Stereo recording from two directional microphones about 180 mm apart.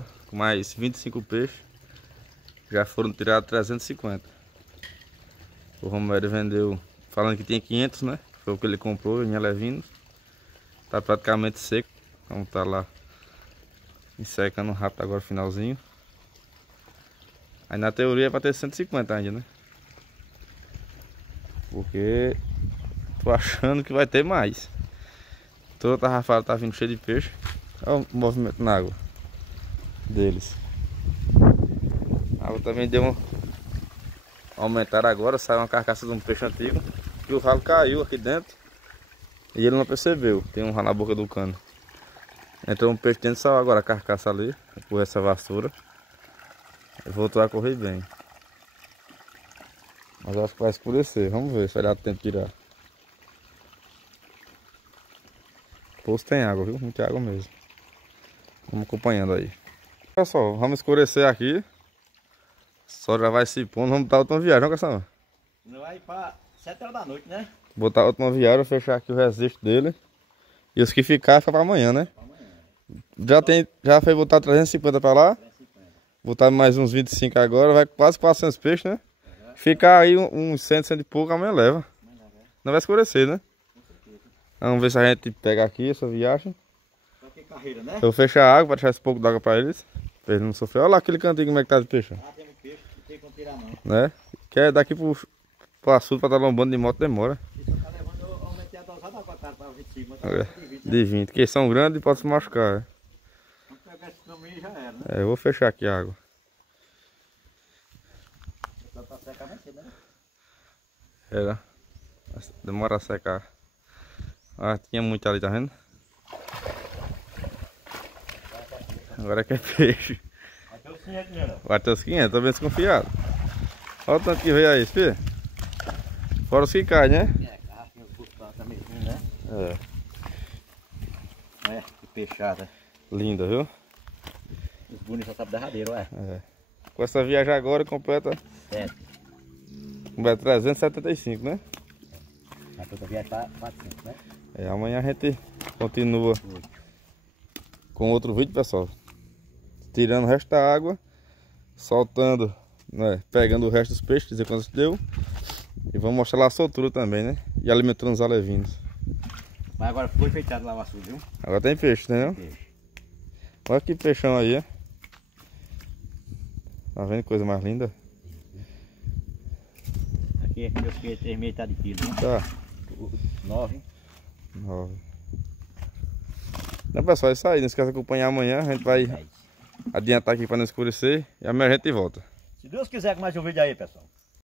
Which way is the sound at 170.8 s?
5° right (ahead or behind).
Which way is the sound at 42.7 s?
20° right (ahead or behind).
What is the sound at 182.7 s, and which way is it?
Speech, 15° right (ahead or behind).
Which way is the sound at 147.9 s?
25° right (ahead or behind).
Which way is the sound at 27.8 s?
25° right (ahead or behind).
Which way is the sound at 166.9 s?
15° right (ahead or behind).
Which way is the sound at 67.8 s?
10° left (ahead or behind).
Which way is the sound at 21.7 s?
20° right (ahead or behind).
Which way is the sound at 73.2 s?
30° right (ahead or behind).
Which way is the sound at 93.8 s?
15° right (ahead or behind).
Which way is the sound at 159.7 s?
10° right (ahead or behind).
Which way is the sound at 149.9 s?
15° right (ahead or behind).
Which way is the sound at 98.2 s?
20° right (ahead or behind).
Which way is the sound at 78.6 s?
Centre (ahead or behind).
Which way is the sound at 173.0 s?
5° right (ahead or behind).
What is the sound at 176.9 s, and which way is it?
Speech, 15° right (ahead or behind).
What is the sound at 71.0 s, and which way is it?
Speech, 20° right (ahead or behind).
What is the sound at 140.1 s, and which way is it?
Speech, 10° right (ahead or behind).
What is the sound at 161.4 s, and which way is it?
Speech, 15° right (ahead or behind).